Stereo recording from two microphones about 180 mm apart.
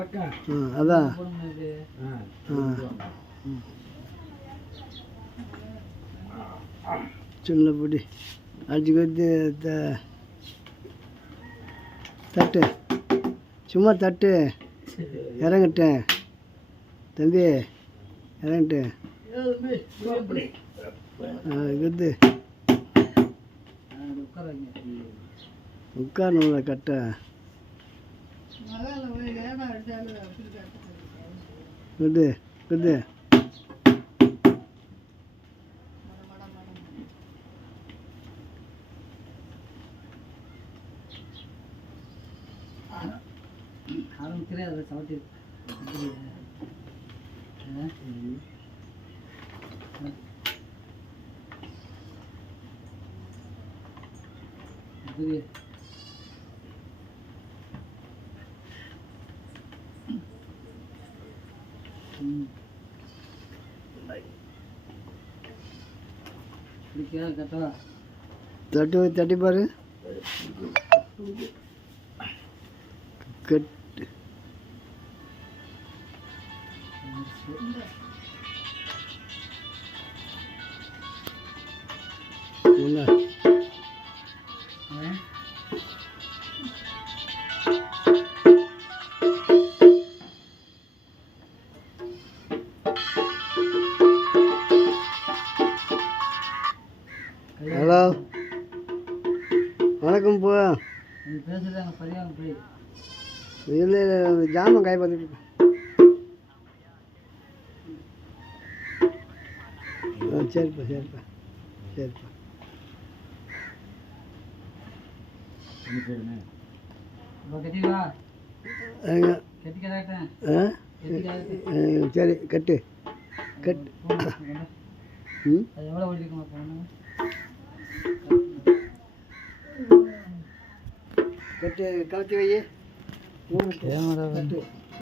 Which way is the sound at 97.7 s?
Centre (ahead or behind).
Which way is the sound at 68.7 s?
5° left (ahead or behind).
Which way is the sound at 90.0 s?
Centre (ahead or behind).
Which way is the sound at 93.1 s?
10° right (ahead or behind).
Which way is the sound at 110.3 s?
5° left (ahead or behind).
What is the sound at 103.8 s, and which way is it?
Speech, 5° left (ahead or behind).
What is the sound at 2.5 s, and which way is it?
Speech, centre (ahead or behind).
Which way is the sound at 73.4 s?
5° left (ahead or behind).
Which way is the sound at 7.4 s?
Centre (ahead or behind).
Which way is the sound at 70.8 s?
60° right (ahead or behind).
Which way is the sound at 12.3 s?
5° left (ahead or behind).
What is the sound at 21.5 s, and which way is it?
Speech, 5° left (ahead or behind).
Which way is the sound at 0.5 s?
Centre (ahead or behind).